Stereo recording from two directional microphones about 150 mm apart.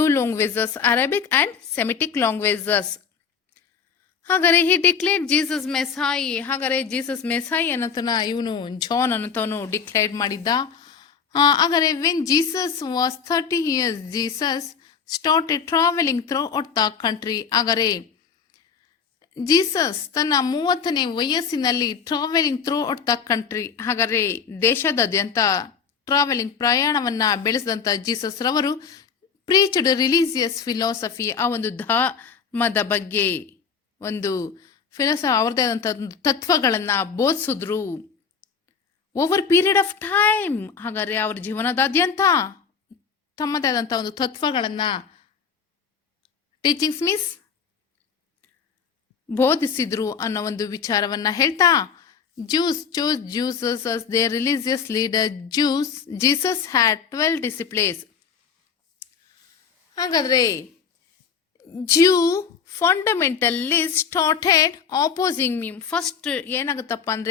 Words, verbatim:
languages, Arabic and Semitic languages. ಹಾಗಾದ್ರೆ he declared Jesus Messiah. ಹಾಗಾದ್ರೆ Jesus ಮೆಸ್ಸಾಯಿ ಅನ್ನೋತನ ಇವನು John ಅನ್ನೋತವನು declare ಮಾಡಿದ್ದ. ಹಾಗಾದ್ರೆ when Jesus was thirty years, Jesus started traveling throughout the country. ಹಾಗಾದ್ರೆ Jesus ತನ್ನ ಮೂವತ್ತನೇ ವಯಸ್ಸಿನಲ್ಲಿ travelling through out the country, ಹಾಗಾದರೆ ದೇಶದಾದ್ಯಂತ ಟ್ರಾವೆಲಿಂಗ್ ಪ್ರಯಾಣವನ್ನು ಬೆಳೆಸಿದಂಥ ಜೀಸಸ್ ರವರು ಪ್ರೀಚ್ಡ್ ರಿಲಿಜಿಯಸ್ ಫಿಲಾಸಫಿ, ಆ ಒಂದು ಧರ್ಮದ ಬಗ್ಗೆ ಒಂದು ಫಿಲಾಸಫಿ ಅವ್ರದ್ದೇ ಆದಂಥ ತತ್ವಗಳನ್ನು ಬೋಧಿಸಿದ್ರು. ಓವರ್ ಪೀರಿಯಡ್ ಆಫ್ ಟೈಮ್, ಹಾಗಾದರೆ ಅವ್ರ ಜೀವನದಾದ್ಯಂತ ತಮ್ಮದೇ ಆದಂಥ ಒಂದು ತತ್ವಗಳನ್ನು ಟೀಚಿಂಗ್ಸ್ ಮೀನ್ಸ್ ಬೋಧಿಸಿದ್ರು ಅನ್ನೋ ಒಂದು ವಿಚಾರವನ್ನ ಹೇಳ್ತಾ Jews chose Jesus as their religious leader. Jews Jesus had twelve disciples. ಹಾಗಾದ್ರೆ Jew fundamentalists started opposing him. First ಏನಾಗುತ್ತಪ್ಪ ಅಂದ್ರೆ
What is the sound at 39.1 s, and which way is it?
A woman's voice, 20° left (ahead or behind).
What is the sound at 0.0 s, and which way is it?
A woman's voice, 15° left (ahead or behind).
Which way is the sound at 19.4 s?
25° left (ahead or behind).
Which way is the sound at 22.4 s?
20° left (ahead or behind).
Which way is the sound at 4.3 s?
15° left (ahead or behind).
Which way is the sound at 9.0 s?
15° left (ahead or behind).